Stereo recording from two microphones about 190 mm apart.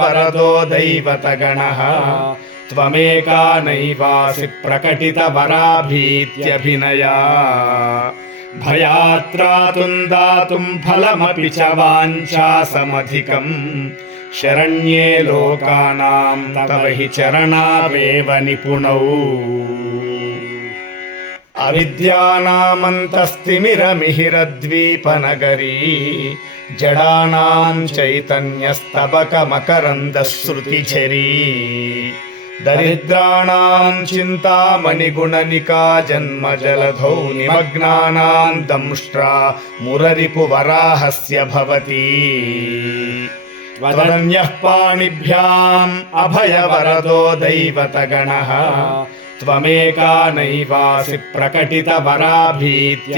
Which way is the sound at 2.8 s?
30° left (ahead or behind).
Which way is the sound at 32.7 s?
20° left (ahead or behind).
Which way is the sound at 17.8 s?
30° left (ahead or behind).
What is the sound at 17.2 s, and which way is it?
Mantra, 40° left (ahead or behind).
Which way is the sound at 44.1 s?
30° left (ahead or behind).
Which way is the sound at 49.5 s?
30° left (ahead or behind).